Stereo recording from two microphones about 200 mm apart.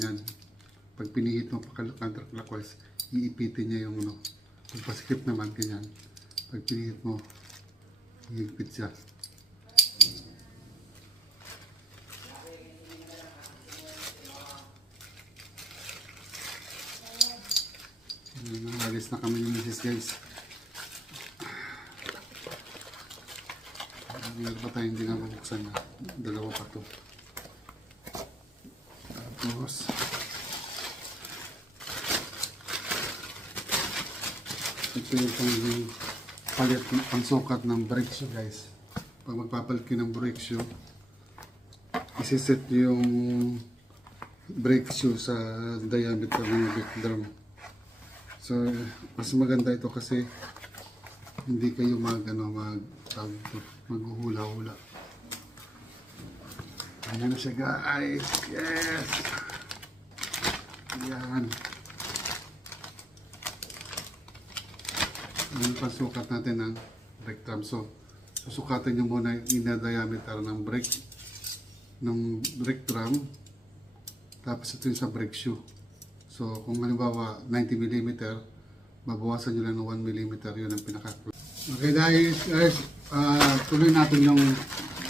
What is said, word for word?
Yan. Pag pinihit mo pa counterclockwise, iipitin niya yung ano. Pag pasikip naman, ganyan. Pag pinihit mo, iipit siya. Nakalis na kami yung misis, guys. Hindi pa tayo hindi na mabuksan na. Dalawa pa to. Tapos ito yung palit, pangsukat ng brake shoe, guys. Pag magpapalit kayo ng brake shoe, isiset yung brake shoe sa diameter ng brake drum. So, mas maganda ito kasi hindi kayo mag, ano, mag, maghuhula-hula. Ayan na siya, guys. Yes! Ayan. Ayan pa sukat natin ng brake drum. So, susukatan nyo muna yung inner diameter ng brake ng brake drum. Tapos ito yung sa brake shoe. So, kung halimbawa ninety millimeter, babawasan nyo lang ng one millimeter, yun ang pinaka. Okay guys, guys uh, tuloy natin yung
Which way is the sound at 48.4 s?
Centre (ahead or behind).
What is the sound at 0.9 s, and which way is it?
Speech, centre (ahead or behind).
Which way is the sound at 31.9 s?
Centre (ahead or behind).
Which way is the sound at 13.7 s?
Centre (ahead or behind).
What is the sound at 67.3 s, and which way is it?
Speech, centre (ahead or behind).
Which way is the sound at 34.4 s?
Centre (ahead or behind).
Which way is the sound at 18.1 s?
Centre (ahead or behind).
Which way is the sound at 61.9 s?
10° left (ahead or behind).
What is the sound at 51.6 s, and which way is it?
Speech, centre (ahead or behind).